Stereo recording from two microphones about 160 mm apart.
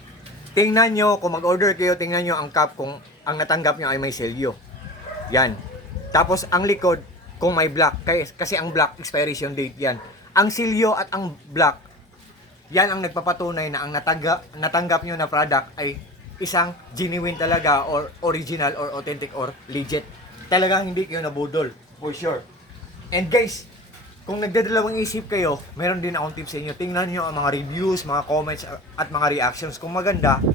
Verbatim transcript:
Tingnan nyo, kung mag-order kayo, tingnan nyo ang cup kung ang natanggap nyo ay may selyo. Yan. Tapos ang likod, kung may black. Kasi ang black, expiration date yan. Ang selyo at ang black, yan ang nagpapatunay na ang natagga, natanggap nyo na product ay isang genuine talaga or original or authentic or legit. Talagang hindi kayo nabudol. For sure. And guys, kung nagdadalawang isip kayo, meron din akong tips sa inyo. Tingnan nyo ang mga reviews, mga comments, at mga reactions. Kung maganda,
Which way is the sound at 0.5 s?
20° left (ahead or behind).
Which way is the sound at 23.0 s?
20° left (ahead or behind).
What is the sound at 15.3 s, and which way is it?
A man's voice, 20° left (ahead or behind).